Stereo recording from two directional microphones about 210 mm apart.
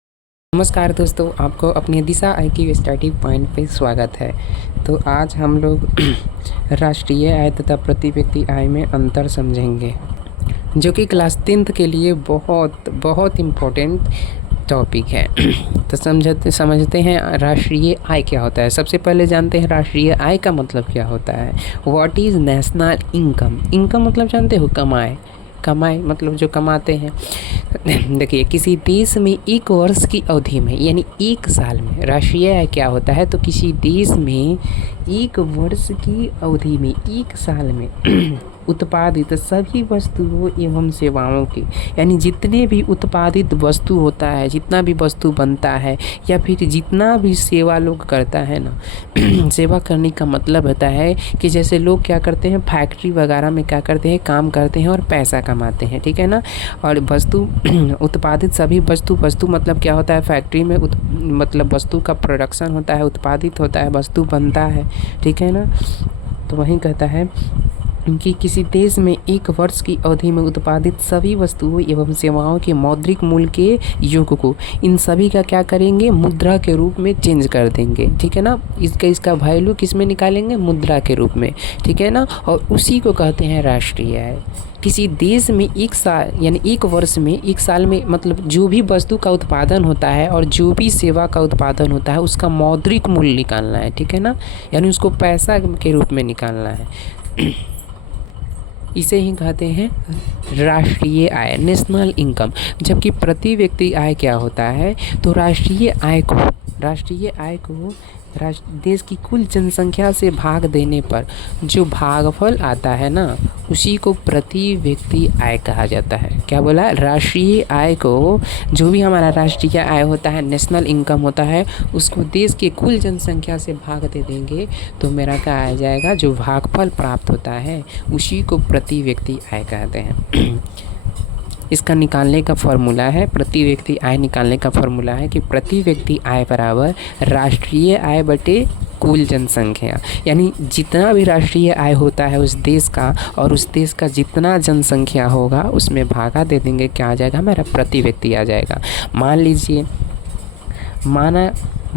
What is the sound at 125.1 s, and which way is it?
Speech, 45° left (ahead or behind).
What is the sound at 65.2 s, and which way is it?
Speech, 60° left (ahead or behind).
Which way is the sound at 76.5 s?
40° left (ahead or behind).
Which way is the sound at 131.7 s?
55° left (ahead or behind).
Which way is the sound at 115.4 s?
55° left (ahead or behind).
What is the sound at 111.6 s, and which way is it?
Speech, 45° left (ahead or behind).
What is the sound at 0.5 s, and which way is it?
Speech, 45° left (ahead or behind).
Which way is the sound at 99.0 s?
50° left (ahead or behind).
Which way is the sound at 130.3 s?
45° left (ahead or behind).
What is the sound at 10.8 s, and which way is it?
Speech, 50° left (ahead or behind).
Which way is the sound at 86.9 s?
45° left (ahead or behind).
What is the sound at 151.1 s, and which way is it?
Speech, 50° left (ahead or behind).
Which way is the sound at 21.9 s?
45° left (ahead or behind).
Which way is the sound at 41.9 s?
55° left (ahead or behind).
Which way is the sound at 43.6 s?
55° left (ahead or behind).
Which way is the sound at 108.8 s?
55° left (ahead or behind).